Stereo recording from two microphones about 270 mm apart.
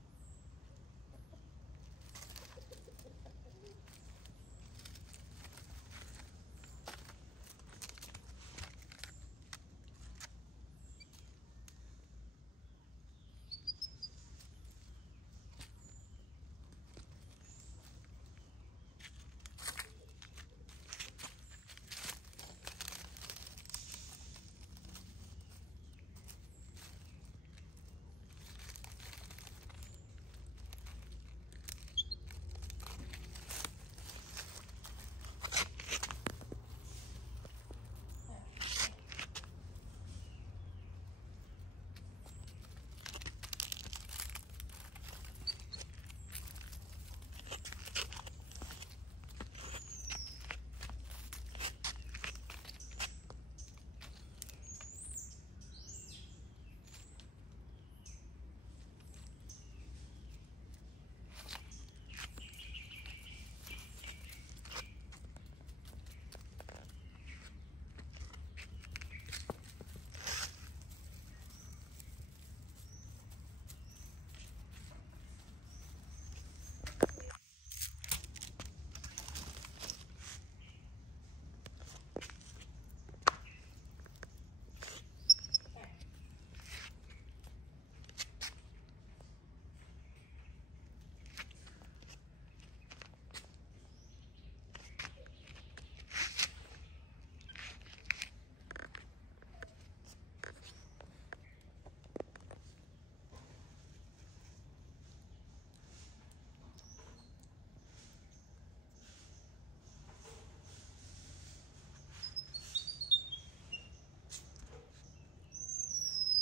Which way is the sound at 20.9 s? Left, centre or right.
Centre.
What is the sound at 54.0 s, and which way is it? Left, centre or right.
Vehicle, centre.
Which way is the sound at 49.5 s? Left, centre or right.
Right.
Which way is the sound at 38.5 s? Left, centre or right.
Centre.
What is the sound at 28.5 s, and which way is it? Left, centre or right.
Crumpling, centre.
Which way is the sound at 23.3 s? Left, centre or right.
Centre.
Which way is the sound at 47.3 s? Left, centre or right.
Right.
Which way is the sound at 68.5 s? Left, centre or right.
Centre.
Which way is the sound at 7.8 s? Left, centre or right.
Centre.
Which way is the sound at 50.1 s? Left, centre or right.
Centre.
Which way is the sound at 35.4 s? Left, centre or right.
Centre.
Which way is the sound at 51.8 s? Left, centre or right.
Centre.